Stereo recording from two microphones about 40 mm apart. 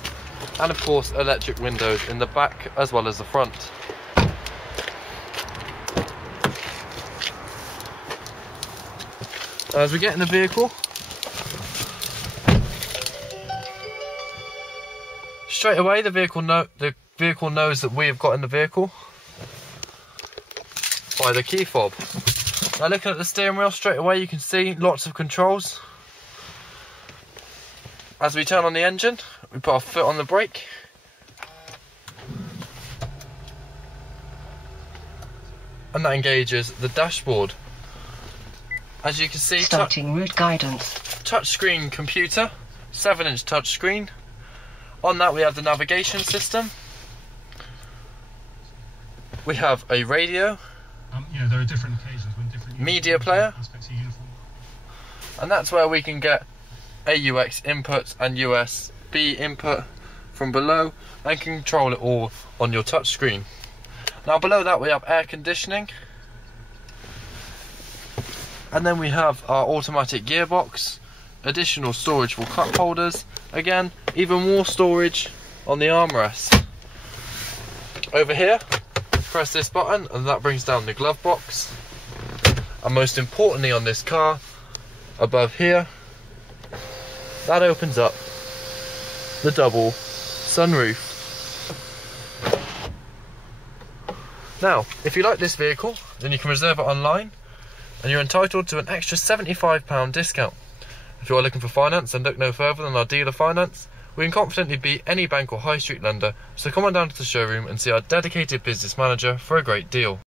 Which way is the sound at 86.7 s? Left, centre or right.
Right.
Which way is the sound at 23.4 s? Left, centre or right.
Centre.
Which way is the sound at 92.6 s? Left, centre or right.
Centre.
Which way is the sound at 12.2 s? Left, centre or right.
Centre.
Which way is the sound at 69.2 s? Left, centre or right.
Centre.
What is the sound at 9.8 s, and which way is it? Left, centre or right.
Speech, centre.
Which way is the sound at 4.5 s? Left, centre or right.
Centre.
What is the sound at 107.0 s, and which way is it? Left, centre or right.
Speech, centre.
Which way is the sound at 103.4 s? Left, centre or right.
Centre.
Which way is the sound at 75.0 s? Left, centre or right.
Left.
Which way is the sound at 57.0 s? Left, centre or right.
Centre.